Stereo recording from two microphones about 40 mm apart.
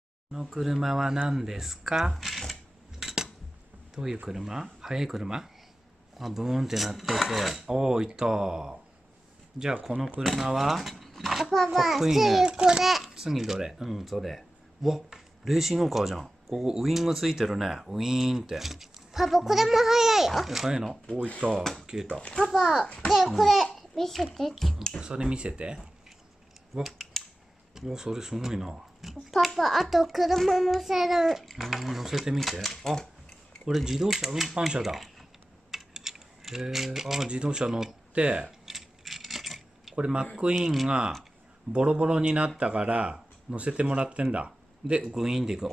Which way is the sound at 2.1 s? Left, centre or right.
Centre.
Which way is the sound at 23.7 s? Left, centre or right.
Centre.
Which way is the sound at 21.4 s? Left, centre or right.
Right.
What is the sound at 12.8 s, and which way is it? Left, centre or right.
A child's voice, centre.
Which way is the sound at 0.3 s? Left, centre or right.
Centre.